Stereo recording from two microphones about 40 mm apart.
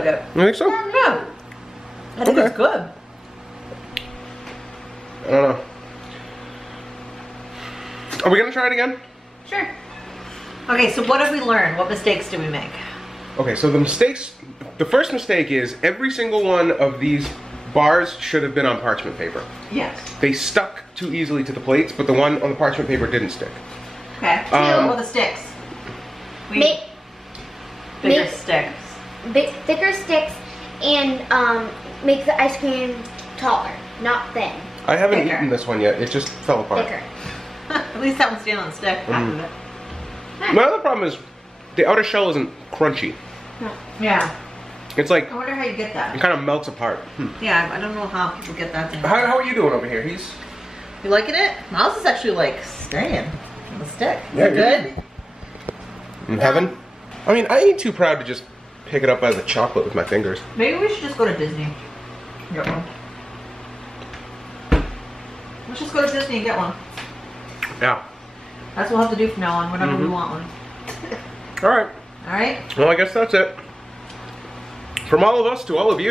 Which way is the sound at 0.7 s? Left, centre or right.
Centre.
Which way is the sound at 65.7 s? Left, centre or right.
Centre.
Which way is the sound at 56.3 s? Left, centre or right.
Centre.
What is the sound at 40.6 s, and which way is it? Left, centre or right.
Speech, centre.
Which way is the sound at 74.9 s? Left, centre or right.
Centre.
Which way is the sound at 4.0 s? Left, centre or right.
Centre.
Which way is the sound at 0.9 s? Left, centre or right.
Centre.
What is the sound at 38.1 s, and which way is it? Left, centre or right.
A woman's voice, centre.